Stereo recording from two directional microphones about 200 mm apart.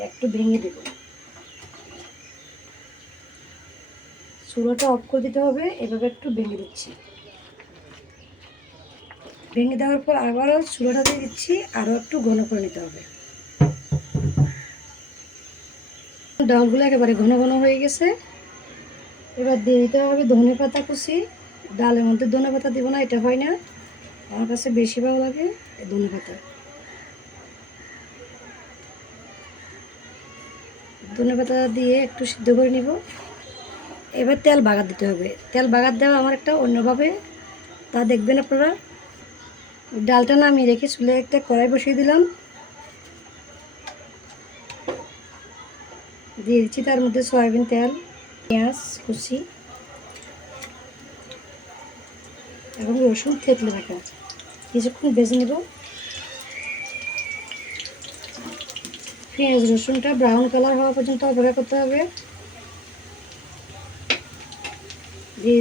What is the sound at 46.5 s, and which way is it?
Speech, 45° left (ahead or behind).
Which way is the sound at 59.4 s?
50° left (ahead or behind).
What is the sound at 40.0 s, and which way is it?
Speech, 55° left (ahead or behind).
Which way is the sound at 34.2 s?
50° left (ahead or behind).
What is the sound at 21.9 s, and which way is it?
Speech, 50° left (ahead or behind).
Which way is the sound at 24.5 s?
55° left (ahead or behind).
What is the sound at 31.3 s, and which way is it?
Speech, 60° left (ahead or behind).